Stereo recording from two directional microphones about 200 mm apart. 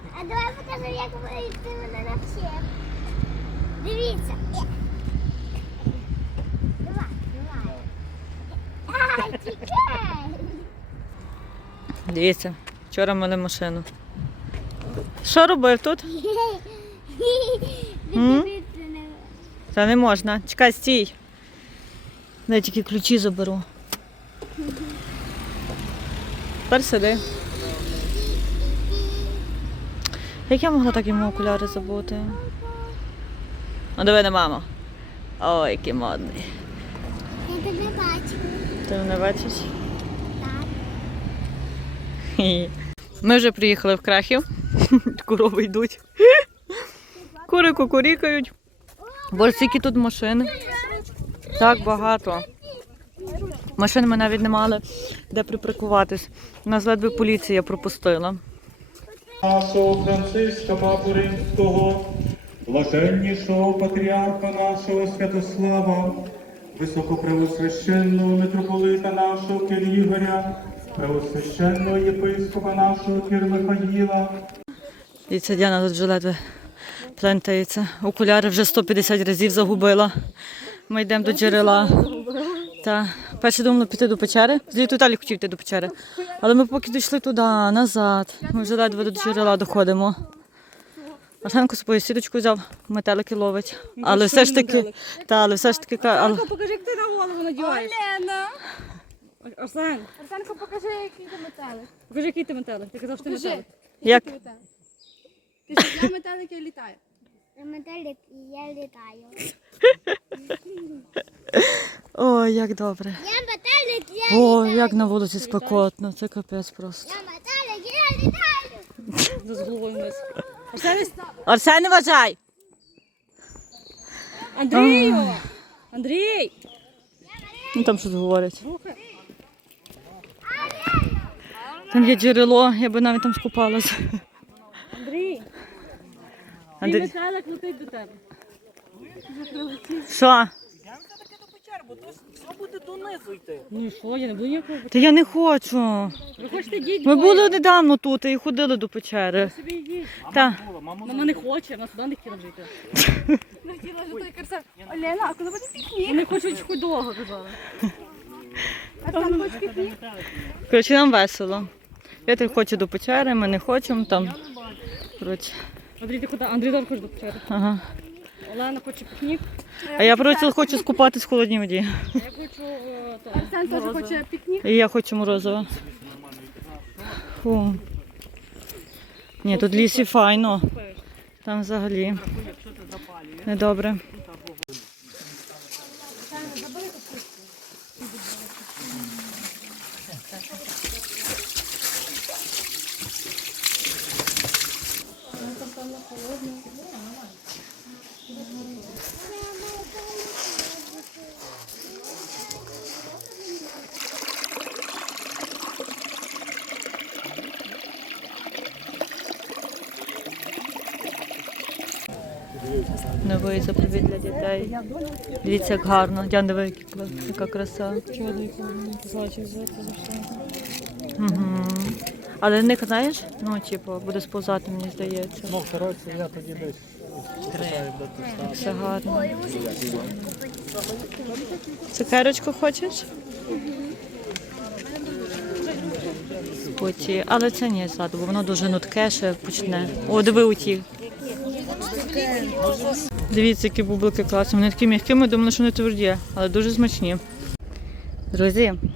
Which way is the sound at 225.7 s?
20° right (ahead or behind).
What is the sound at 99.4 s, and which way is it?
Speech, 55° right (ahead or behind).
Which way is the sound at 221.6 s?
55° right (ahead or behind).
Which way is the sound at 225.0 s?
35° right (ahead or behind).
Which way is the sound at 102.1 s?
50° right (ahead or behind).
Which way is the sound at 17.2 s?
Centre (ahead or behind).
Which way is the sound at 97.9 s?
Centre (ahead or behind).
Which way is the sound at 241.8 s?
50° right (ahead or behind).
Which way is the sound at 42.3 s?
Centre (ahead or behind).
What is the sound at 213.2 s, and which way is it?
Speech, centre (ahead or behind).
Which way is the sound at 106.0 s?
45° left (ahead or behind).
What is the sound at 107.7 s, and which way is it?
Speech, 10° right (ahead or behind).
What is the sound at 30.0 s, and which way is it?
Speech, 5° right (ahead or behind).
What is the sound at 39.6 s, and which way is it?
Vehicle, 30° right (ahead or behind).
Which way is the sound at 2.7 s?
30° right (ahead or behind).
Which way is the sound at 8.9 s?
5° right (ahead or behind).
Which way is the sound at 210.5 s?
40° right (ahead or behind).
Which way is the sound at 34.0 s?
5° right (ahead or behind).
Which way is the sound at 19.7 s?
5° right (ahead or behind).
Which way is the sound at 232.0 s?
Centre (ahead or behind).